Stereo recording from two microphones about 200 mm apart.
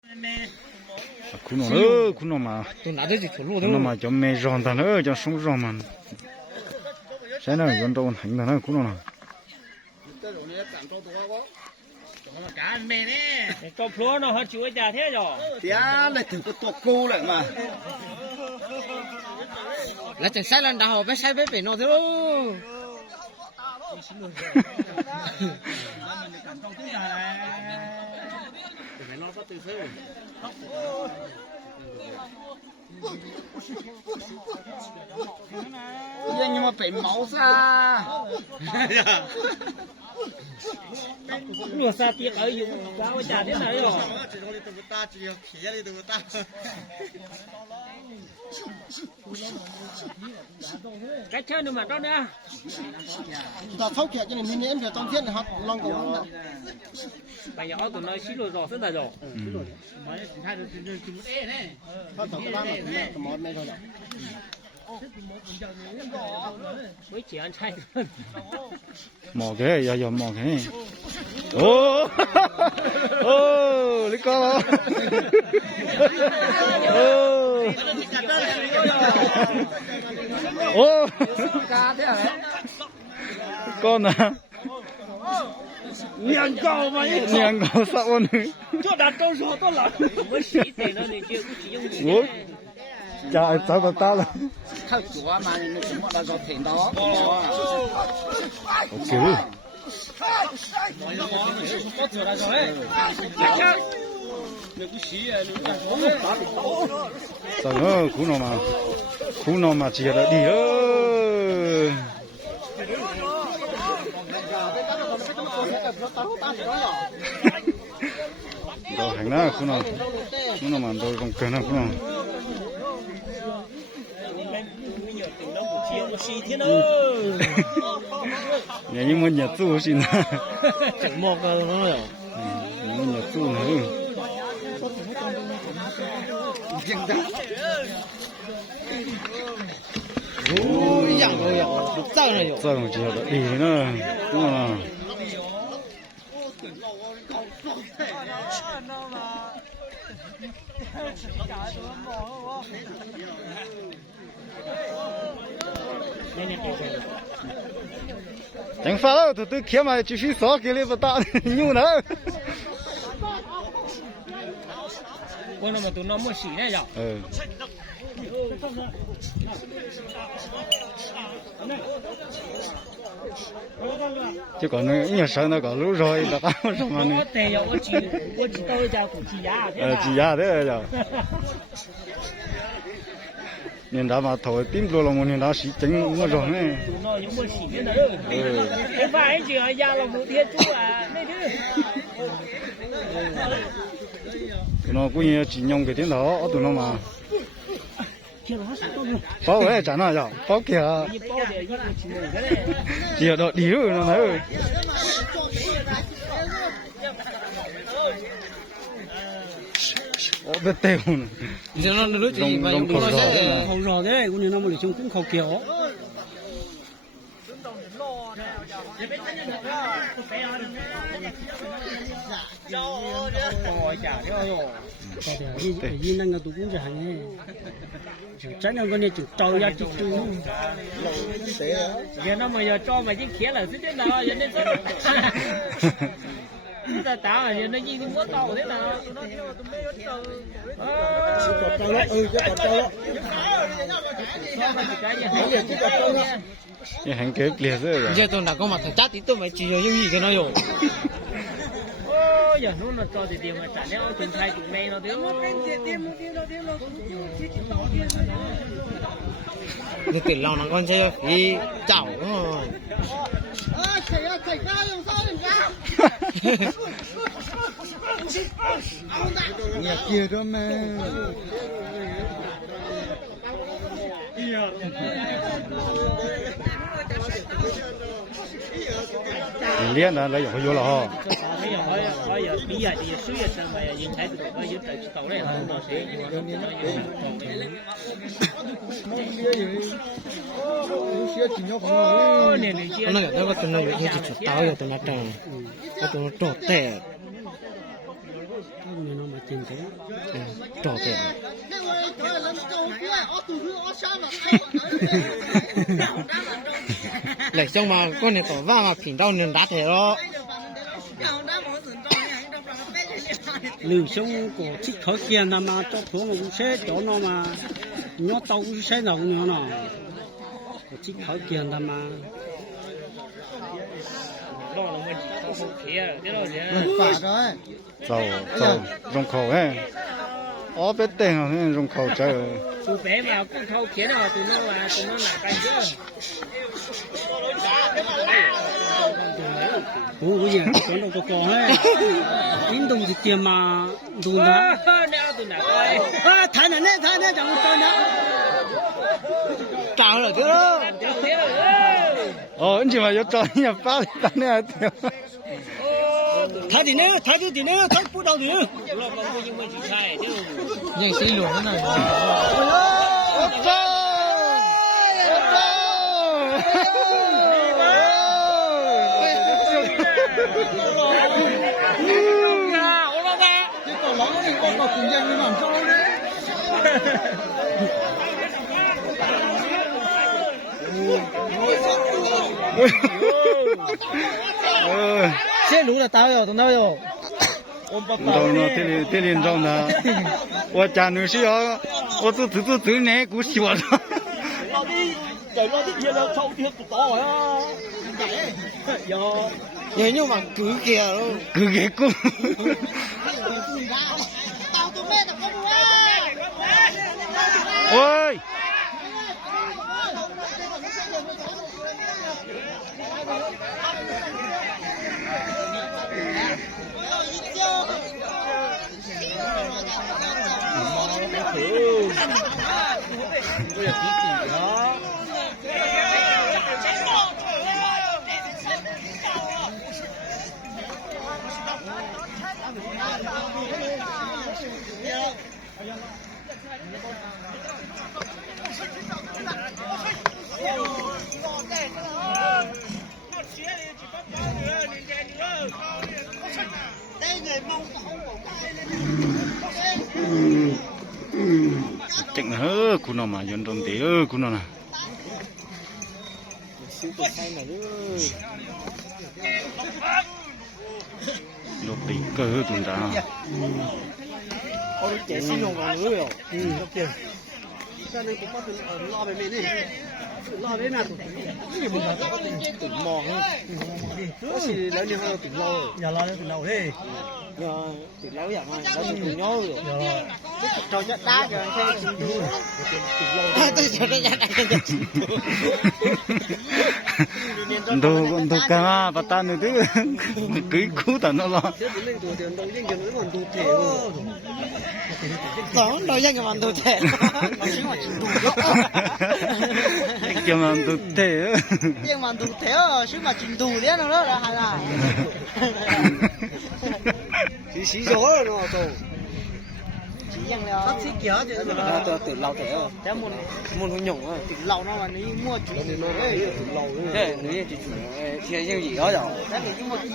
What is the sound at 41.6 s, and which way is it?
Speech, 55° left (ahead or behind).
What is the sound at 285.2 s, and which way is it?
A man's voice, 60° right (ahead or behind).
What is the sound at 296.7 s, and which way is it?
Speech, 45° right (ahead or behind).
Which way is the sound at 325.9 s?
55° right (ahead or behind).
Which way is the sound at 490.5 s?
Centre (ahead or behind).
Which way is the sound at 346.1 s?
65° right (ahead or behind).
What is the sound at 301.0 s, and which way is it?
Speech, 60° left (ahead or behind).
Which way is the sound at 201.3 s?
55° right (ahead or behind).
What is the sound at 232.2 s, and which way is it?
A man's voice, 65° right (ahead or behind).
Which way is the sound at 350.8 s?
50° right (ahead or behind).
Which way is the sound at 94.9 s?
60° right (ahead or behind).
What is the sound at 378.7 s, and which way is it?
Chatter, 45° left (ahead or behind).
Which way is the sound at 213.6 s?
55° right (ahead or behind).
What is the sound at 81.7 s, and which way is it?
Speech, 60° right (ahead or behind).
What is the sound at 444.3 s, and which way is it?
Music, 40° left (ahead or behind).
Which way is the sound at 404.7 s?
35° left (ahead or behind).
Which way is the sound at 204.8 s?
60° left (ahead or behind).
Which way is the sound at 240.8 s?
65° right (ahead or behind).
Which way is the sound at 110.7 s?
Centre (ahead or behind).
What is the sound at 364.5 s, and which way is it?
Crowd, 40° right (ahead or behind).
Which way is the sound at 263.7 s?
60° left (ahead or behind).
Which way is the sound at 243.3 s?
65° right (ahead or behind).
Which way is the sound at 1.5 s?
Centre (ahead or behind).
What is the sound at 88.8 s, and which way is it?
Speech, 40° right (ahead or behind).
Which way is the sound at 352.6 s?
Centre (ahead or behind).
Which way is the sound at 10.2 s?
60° right (ahead or behind).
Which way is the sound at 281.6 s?
55° right (ahead or behind).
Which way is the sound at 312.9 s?
65° left (ahead or behind).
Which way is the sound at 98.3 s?
20° left (ahead or behind).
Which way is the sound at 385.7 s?
55° right (ahead or behind).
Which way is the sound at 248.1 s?
30° right (ahead or behind).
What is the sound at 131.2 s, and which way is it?
Speech, 45° right (ahead or behind).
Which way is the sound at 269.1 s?
65° left (ahead or behind).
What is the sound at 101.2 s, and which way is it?
Speech, 60° right (ahead or behind).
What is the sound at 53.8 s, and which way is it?
Speech, 30° right (ahead or behind).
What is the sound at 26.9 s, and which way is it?
Speech, 65° right (ahead or behind).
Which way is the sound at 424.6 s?
35° right (ahead or behind).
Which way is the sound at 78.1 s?
60° right (ahead or behind).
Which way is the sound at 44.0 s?
60° right (ahead or behind).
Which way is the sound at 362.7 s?
20° right (ahead or behind).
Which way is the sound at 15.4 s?
60° right (ahead or behind).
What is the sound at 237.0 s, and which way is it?
Speech, 65° right (ahead or behind).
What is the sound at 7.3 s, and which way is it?
A man's voice, centre (ahead or behind).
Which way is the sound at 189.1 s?
45° right (ahead or behind).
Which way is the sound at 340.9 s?
60° right (ahead or behind).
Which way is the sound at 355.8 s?
50° right (ahead or behind).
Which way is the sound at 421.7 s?
40° left (ahead or behind).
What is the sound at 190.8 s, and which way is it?
Speech, 45° right (ahead or behind).